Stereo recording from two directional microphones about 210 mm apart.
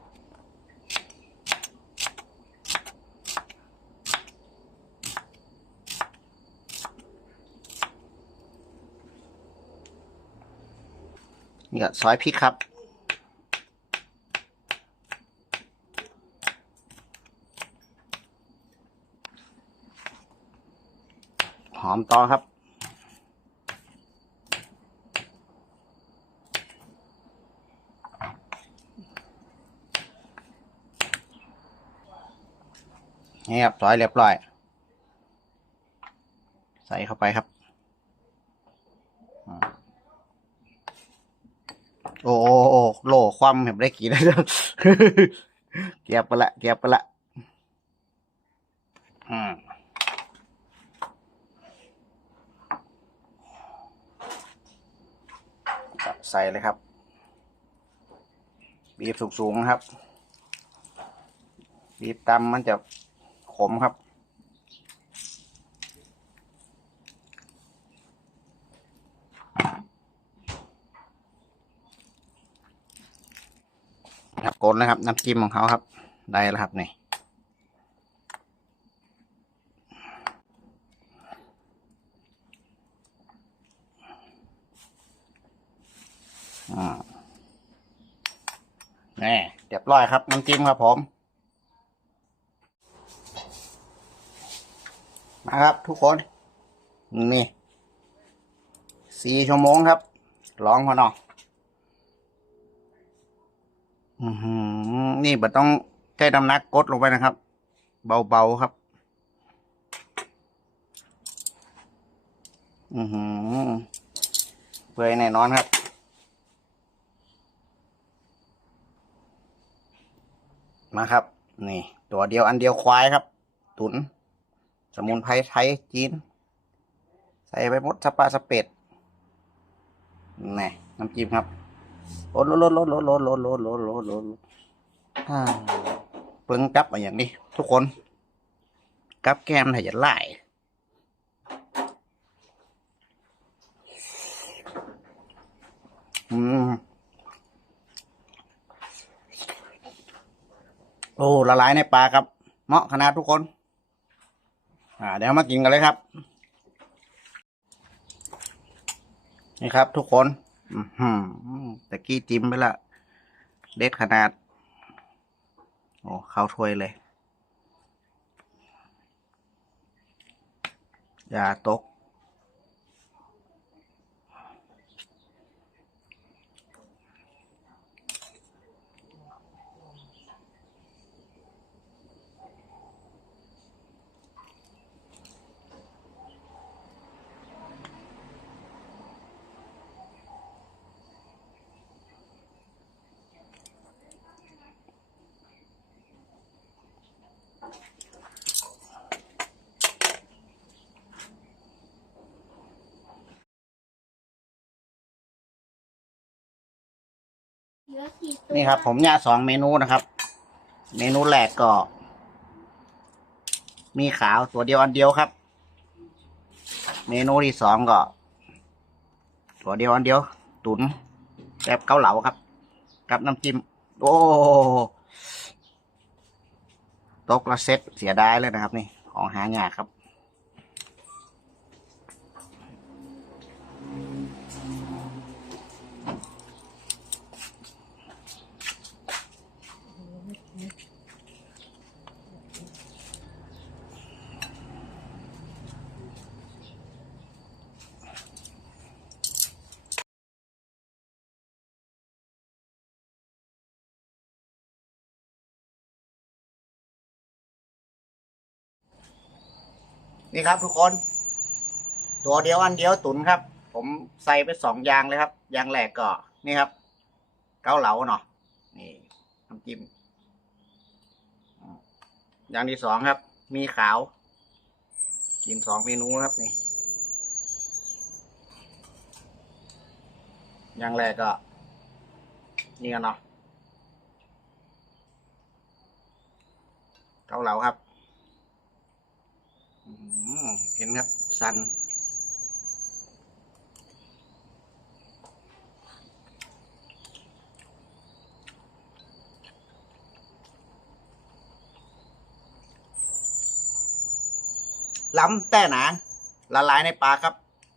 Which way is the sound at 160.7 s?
5° left (ahead or behind).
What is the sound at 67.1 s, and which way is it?
Biting, 10° left (ahead or behind).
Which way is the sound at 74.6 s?
Centre (ahead or behind).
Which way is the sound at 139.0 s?
Centre (ahead or behind).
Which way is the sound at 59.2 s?
10° right (ahead or behind).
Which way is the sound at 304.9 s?
Centre (ahead or behind).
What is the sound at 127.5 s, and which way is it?
Speech, 5° right (ahead or behind).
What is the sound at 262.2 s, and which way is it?
A man's voice, centre (ahead or behind).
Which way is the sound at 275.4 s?
5° left (ahead or behind).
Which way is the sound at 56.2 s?
15° right (ahead or behind).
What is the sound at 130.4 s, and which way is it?
A man's voice, 10° right (ahead or behind).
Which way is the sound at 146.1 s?
10° right (ahead or behind).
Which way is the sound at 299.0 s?
Centre (ahead or behind).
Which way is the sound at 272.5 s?
5° left (ahead or behind).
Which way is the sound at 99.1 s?
15° right (ahead or behind).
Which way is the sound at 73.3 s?
15° left (ahead or behind).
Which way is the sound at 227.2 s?
Centre (ahead or behind).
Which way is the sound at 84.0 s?
Centre (ahead or behind).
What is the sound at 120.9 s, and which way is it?
Speech, 10° right (ahead or behind).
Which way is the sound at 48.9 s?
Centre (ahead or behind).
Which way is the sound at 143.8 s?
10° right (ahead or behind).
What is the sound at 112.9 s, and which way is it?
Speech, 5° right (ahead or behind).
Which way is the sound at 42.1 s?
Centre (ahead or behind).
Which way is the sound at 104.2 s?
5° left (ahead or behind).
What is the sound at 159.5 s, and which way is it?
A man's voice, 10° right (ahead or behind).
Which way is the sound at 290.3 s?
5° left (ahead or behind).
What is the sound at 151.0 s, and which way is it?
A man's voice, 10° right (ahead or behind).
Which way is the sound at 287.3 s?
Centre (ahead or behind).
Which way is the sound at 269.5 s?
Centre (ahead or behind).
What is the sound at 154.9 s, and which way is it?
A man's voice, 10° right (ahead or behind).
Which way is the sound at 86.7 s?
Centre (ahead or behind).